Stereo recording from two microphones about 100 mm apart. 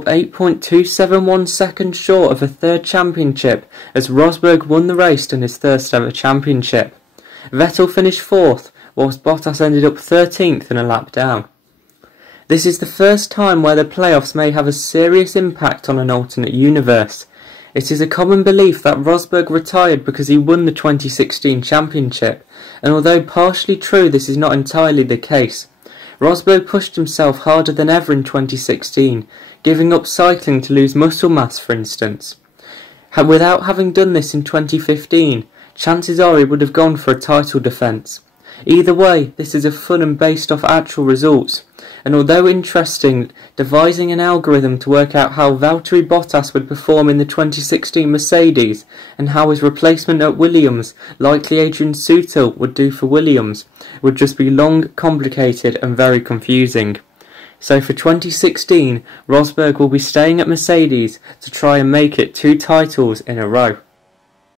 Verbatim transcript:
eight point two seven one seconds short of a third championship as Rosberg won the race in his first ever championship. Vettel finished fourth, whilst Bottas ended up thirteenth and a lap down. This is the first time where the playoffs may have a serious impact on an alternate universe. It is a common belief that Rosberg retired because he won the twenty sixteen championship, and although partially true, this is not entirely the case. Rosberg pushed himself harder than ever in twenty sixteen, giving up cycling to lose muscle mass for instance. Without having done this in twenty fifteen, chances are he would have gone for a title defence. Either way, this is a fun and based off actual results, and although interesting, devising an algorithm to work out how Valtteri Bottas would perform in the twenty sixteen Mercedes and how his replacement at Williams, likely Adrian Sutil, would do for Williams would just be long, complicated and very confusing. So for twenty sixteen, Rosberg will be staying at Mercedes to try and make it two titles in a row.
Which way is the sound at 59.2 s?
25° right (ahead or behind).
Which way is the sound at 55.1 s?
50° right (ahead or behind).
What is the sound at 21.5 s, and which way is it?
Speech, 40° right (ahead or behind).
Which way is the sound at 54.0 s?
35° right (ahead or behind).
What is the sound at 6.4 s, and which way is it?
Speech, 25° right (ahead or behind).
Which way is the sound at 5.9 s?
15° right (ahead or behind).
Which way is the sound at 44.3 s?
35° right (ahead or behind).